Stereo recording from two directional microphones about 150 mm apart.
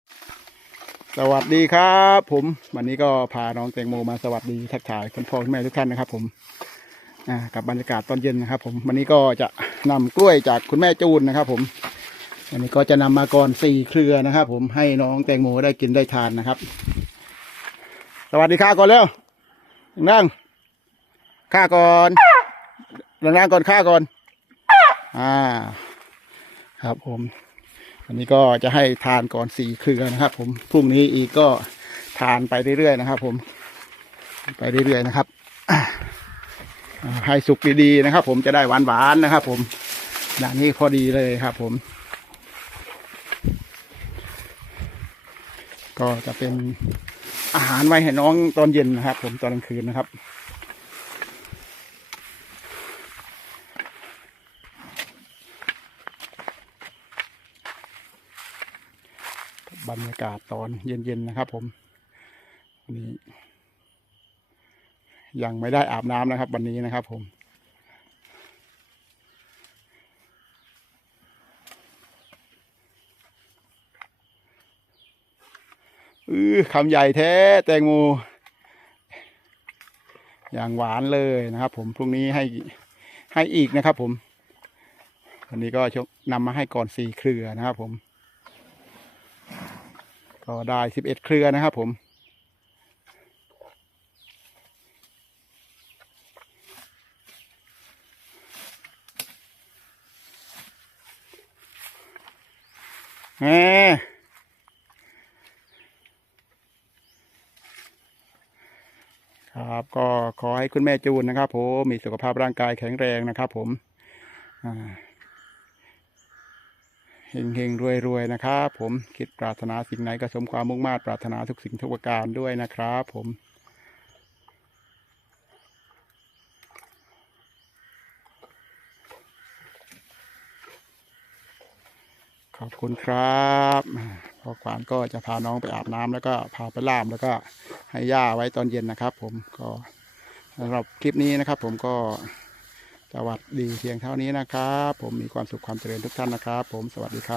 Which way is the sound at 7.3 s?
20° left (ahead or behind).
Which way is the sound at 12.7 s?
35° left (ahead or behind).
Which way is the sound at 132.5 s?
5° left (ahead or behind).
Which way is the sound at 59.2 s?
Centre (ahead or behind).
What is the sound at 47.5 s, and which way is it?
Speech, 25° left (ahead or behind).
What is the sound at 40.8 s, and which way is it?
Speech, centre (ahead or behind).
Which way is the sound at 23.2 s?
30° left (ahead or behind).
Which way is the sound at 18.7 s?
40° left (ahead or behind).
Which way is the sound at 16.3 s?
40° left (ahead or behind).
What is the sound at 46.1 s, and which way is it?
Speech, 20° left (ahead or behind).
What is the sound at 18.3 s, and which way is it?
Speech, 15° left (ahead or behind).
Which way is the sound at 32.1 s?
10° left (ahead or behind).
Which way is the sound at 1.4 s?
10° left (ahead or behind).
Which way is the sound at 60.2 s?
Centre (ahead or behind).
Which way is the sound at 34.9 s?
25° left (ahead or behind).